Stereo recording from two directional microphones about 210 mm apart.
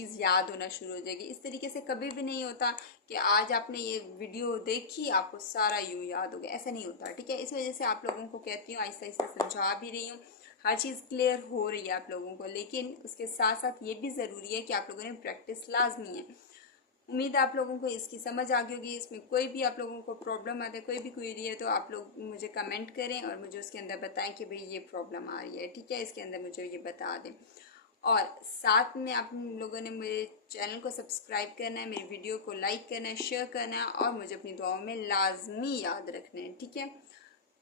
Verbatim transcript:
चीज़ याद होना शुरू हो जाएगी। इस तरीके से कभी भी नहीं होता कि आज आपने ये वीडियो देखी आपको सारा यूँ याद हो गया, ऐसा नहीं होता, ठीक है। इस वजह से आप लोगों को कहती हूँ, आहिस्ता आहिस्ता समझा भी रही हूँ, हर चीज़ क्लियर हो रही है आप लोगों को, लेकिन उसके साथ साथ ये भी ज़रूरी है कि आप लोगों ने प्रैक्टिस लाजमी है। उम्मीद है आप लोगों को इसकी समझ आ गई होगी। इसमें कोई भी आप लोगों को प्रॉब्लम आता है, कोई भी क्वेरी है, तो आप लोग मुझे कमेंट करें और मुझे उसके अंदर बताएं कि भाई ये प्रॉब्लम आ रही है, ठीक है, इसके अंदर मुझे ये बता दें। और साथ में आप लोगों ने मेरे चैनल को सब्सक्राइब करना है, मेरी वीडियो को लाइक करना है, शेयर करना है और मुझे अपनी दुआओं में लाजमी याद रखना है, ठीक है।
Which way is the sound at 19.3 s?
45° left (ahead or behind).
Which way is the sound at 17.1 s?
50° left (ahead or behind).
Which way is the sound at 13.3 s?
45° left (ahead or behind).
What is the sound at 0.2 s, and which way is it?
A woman's voice, 50° left (ahead or behind).